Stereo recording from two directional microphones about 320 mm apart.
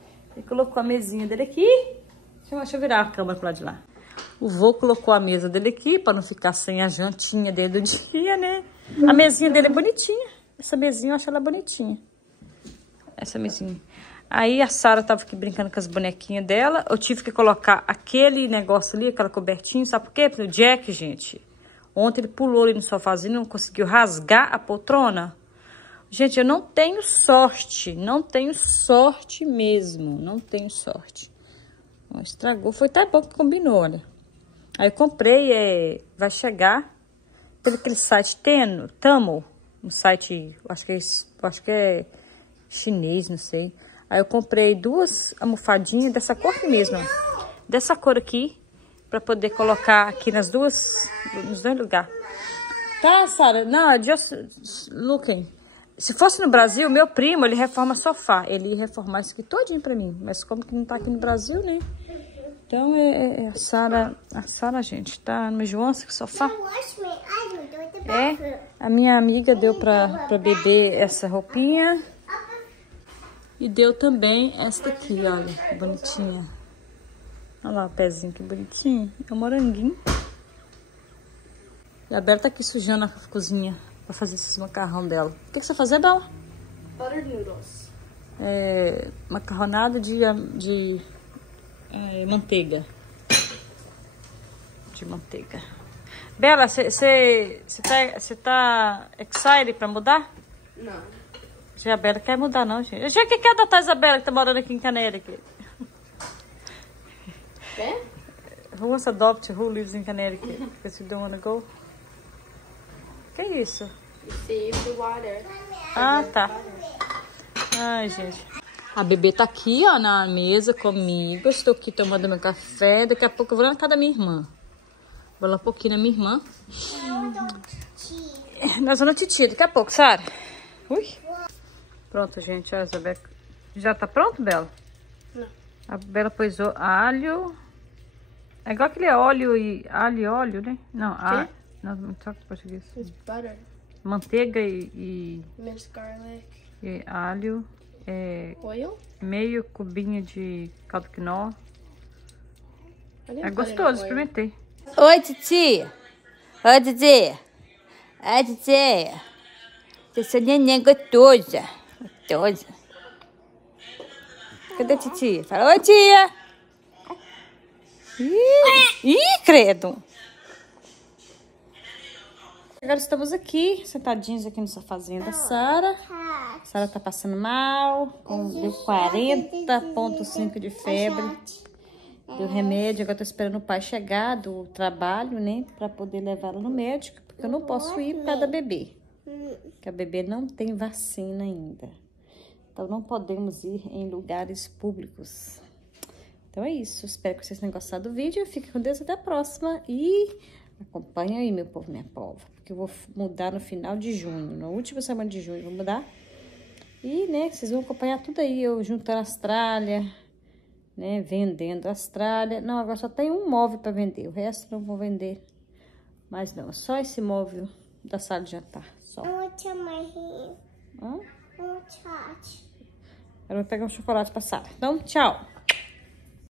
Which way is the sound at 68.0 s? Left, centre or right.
Centre.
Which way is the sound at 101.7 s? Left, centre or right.
Centre.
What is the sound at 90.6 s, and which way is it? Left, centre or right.
A woman's voice, centre.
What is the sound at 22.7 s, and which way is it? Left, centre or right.
A woman's voice, centre.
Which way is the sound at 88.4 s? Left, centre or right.
Centre.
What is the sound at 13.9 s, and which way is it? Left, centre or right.
A woman's voice, centre.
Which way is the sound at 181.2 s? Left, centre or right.
Centre.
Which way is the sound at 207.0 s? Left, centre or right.
Centre.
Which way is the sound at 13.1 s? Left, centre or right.
Centre.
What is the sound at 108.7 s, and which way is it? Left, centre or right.
A woman's voice, centre.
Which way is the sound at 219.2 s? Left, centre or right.
Centre.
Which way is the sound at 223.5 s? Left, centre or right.
Centre.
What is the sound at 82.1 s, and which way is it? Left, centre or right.
Speech, centre.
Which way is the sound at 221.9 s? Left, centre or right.
Centre.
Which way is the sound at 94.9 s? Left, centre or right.
Centre.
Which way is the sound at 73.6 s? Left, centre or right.
Centre.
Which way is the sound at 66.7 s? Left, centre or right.
Centre.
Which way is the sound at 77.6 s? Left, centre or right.
Centre.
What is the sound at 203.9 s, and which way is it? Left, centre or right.
A woman's voice, centre.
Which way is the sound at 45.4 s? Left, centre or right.
Centre.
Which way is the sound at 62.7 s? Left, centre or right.
Centre.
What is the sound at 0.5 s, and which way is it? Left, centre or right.
A woman's voice, centre.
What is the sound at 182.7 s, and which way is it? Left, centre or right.
A woman's voice, centre.